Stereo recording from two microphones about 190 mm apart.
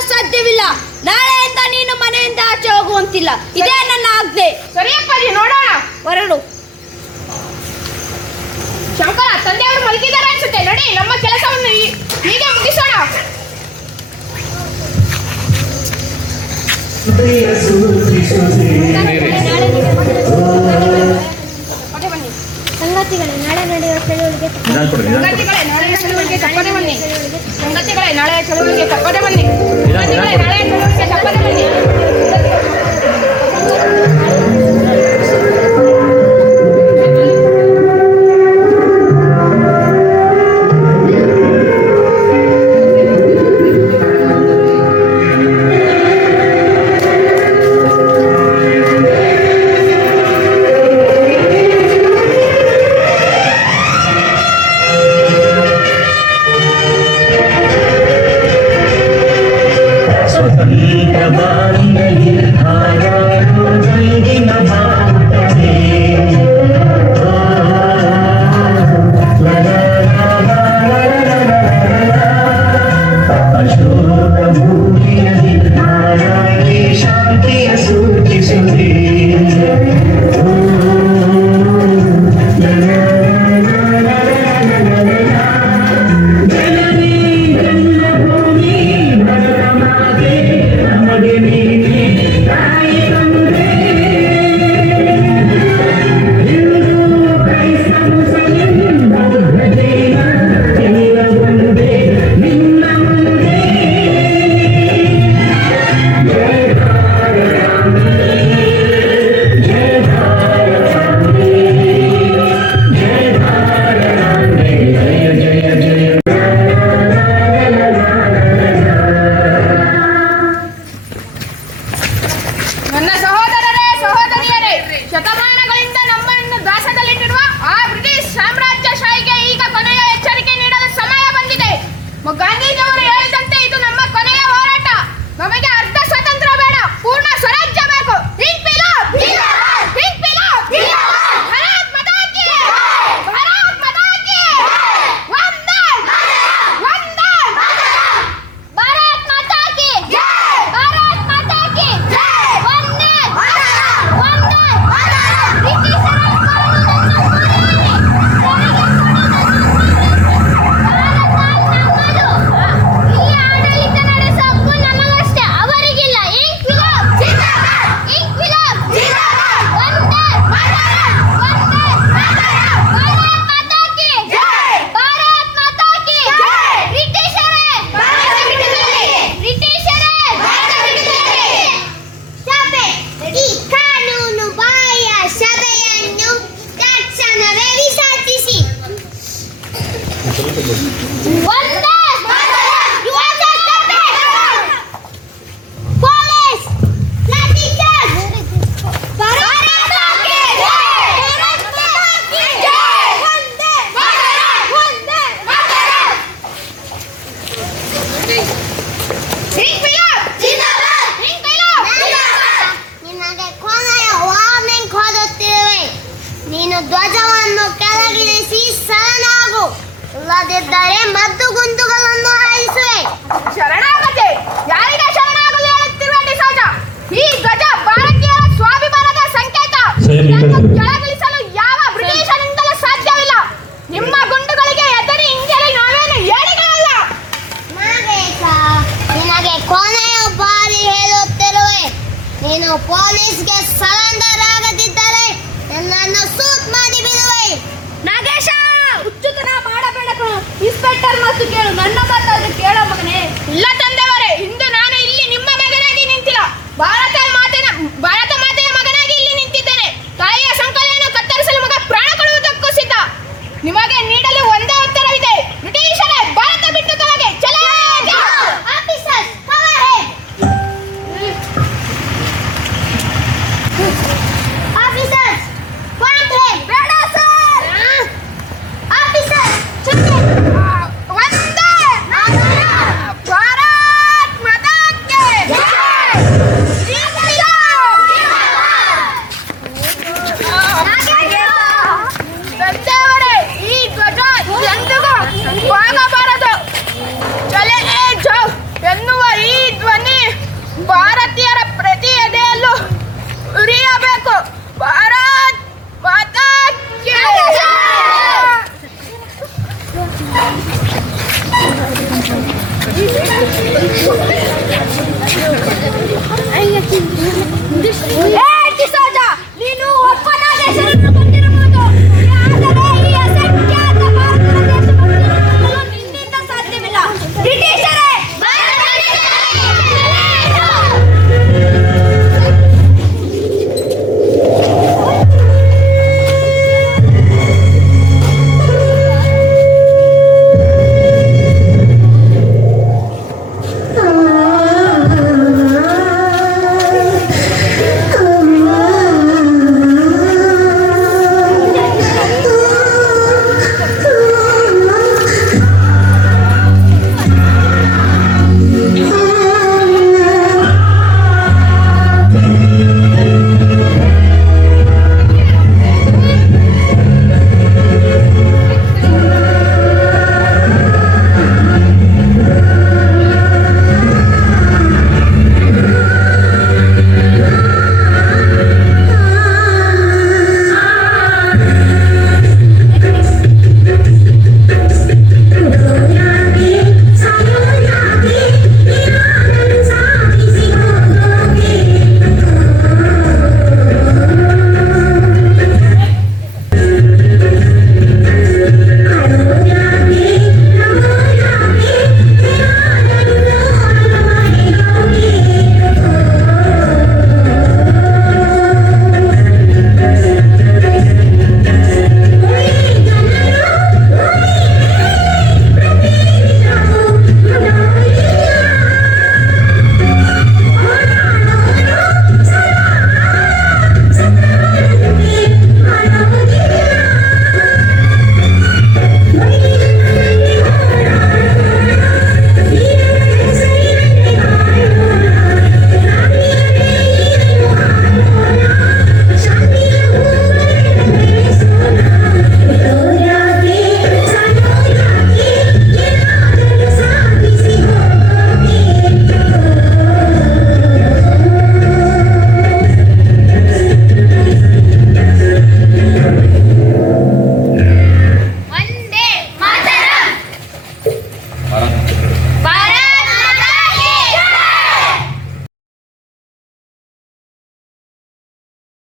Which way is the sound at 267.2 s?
Centre (ahead or behind).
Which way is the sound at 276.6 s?
5° left (ahead or behind).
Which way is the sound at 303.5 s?
Centre (ahead or behind).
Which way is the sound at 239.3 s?
Centre (ahead or behind).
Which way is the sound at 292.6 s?
5° right (ahead or behind).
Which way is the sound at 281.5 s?
Centre (ahead or behind).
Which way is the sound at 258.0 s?
Centre (ahead or behind).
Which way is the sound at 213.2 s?
15° right (ahead or behind).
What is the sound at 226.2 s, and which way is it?
Children playing, centre (ahead or behind).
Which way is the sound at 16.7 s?
10° right (ahead or behind).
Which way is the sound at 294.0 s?
10° right (ahead or behind).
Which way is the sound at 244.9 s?
5° left (ahead or behind).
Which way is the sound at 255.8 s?
5° right (ahead or behind).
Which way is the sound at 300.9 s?
Centre (ahead or behind).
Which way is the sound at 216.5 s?
10° right (ahead or behind).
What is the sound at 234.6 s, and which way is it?
Children playing, 5° left (ahead or behind).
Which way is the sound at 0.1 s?
5° right (ahead or behind).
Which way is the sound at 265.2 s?
Centre (ahead or behind).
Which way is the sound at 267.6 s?
25° right (ahead or behind).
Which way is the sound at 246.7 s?
10° left (ahead or behind).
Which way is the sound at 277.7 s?
20° left (ahead or behind).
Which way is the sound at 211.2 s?
5° left (ahead or behind).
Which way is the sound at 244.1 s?
Centre (ahead or behind).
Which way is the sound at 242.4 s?
10° left (ahead or behind).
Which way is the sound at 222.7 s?
5° right (ahead or behind).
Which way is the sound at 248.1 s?
65° right (ahead or behind).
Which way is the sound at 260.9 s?
Centre (ahead or behind).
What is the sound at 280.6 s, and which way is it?
Artillery fire, centre (ahead or behind).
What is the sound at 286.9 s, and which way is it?
Children playing, centre (ahead or behind).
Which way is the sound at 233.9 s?
Centre (ahead or behind).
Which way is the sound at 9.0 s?
10° left (ahead or behind).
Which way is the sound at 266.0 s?
Centre (ahead or behind).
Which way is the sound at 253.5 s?
Centre (ahead or behind).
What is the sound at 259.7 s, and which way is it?
Children playing, centre (ahead or behind).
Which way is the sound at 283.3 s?
Centre (ahead or behind).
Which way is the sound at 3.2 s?
Centre (ahead or behind).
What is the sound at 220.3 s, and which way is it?
A child's voice, 5° right (ahead or behind).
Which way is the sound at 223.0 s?
20° left (ahead or behind).